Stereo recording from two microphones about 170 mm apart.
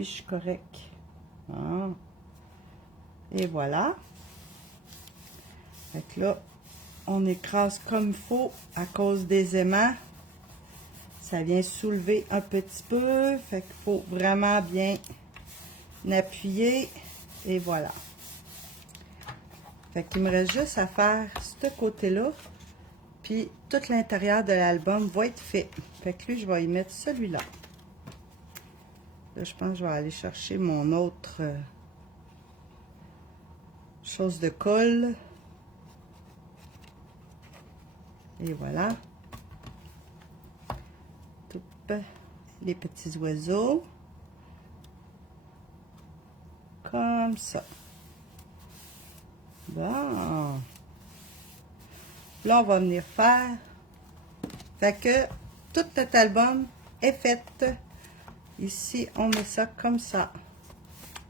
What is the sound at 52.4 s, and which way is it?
Speech, 50° right (ahead or behind).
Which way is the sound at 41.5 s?
55° right (ahead or behind).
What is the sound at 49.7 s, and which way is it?
Speech, 50° right (ahead or behind).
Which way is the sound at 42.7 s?
50° right (ahead or behind).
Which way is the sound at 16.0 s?
50° right (ahead or behind).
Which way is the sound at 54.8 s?
60° right (ahead or behind).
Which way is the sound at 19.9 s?
55° right (ahead or behind).